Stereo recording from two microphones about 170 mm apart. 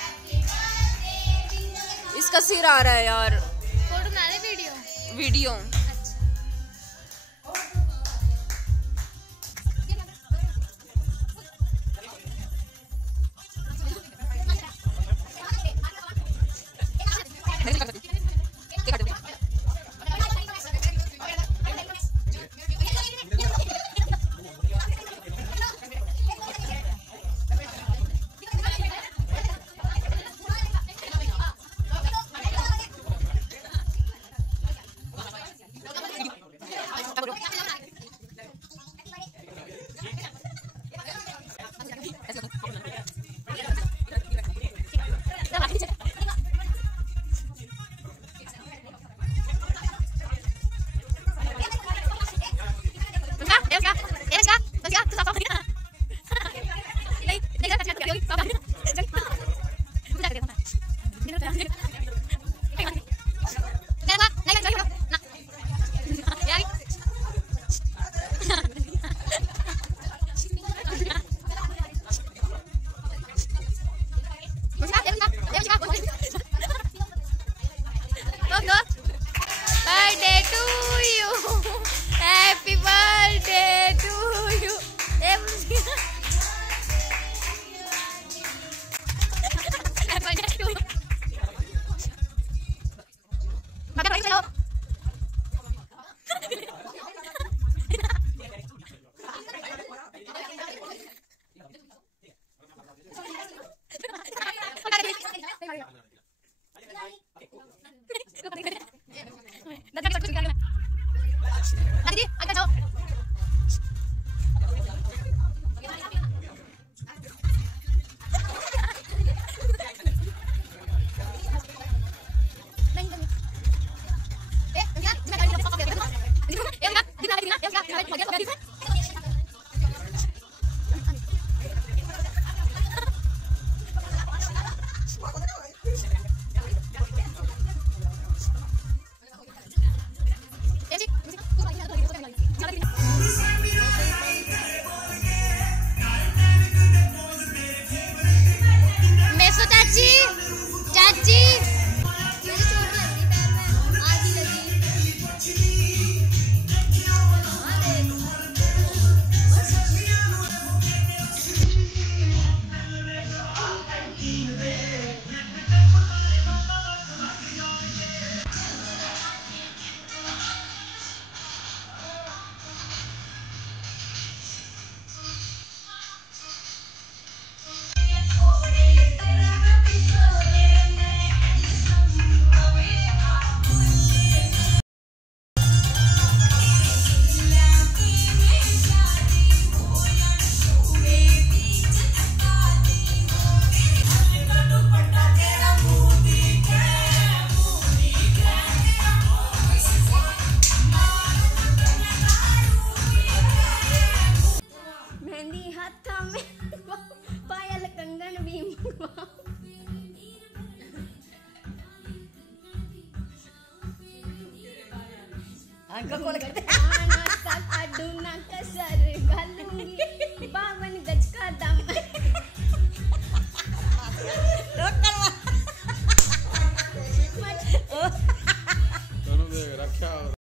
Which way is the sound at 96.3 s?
Centre (ahead or behind).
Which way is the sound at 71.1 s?
5° right (ahead or behind).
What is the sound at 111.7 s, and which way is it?
Speech, 5° left (ahead or behind).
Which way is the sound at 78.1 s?
Centre (ahead or behind).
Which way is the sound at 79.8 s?
Centre (ahead or behind).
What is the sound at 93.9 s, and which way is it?
Bleat, 10° left (ahead or behind).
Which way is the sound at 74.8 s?
20° right (ahead or behind).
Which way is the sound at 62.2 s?
5° right (ahead or behind).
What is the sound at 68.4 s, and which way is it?
Music, centre (ahead or behind).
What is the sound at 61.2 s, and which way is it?
Music, 5° right (ahead or behind).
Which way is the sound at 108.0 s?
10° right (ahead or behind).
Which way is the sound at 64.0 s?
Centre (ahead or behind).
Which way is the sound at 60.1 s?
Centre (ahead or behind).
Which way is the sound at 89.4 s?
5° right (ahead or behind).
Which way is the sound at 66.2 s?
5° right (ahead or behind).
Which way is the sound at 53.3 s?
Centre (ahead or behind).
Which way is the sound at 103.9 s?
10° right (ahead or behind).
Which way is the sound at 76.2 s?
15° right (ahead or behind).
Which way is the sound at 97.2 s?
5° right (ahead or behind).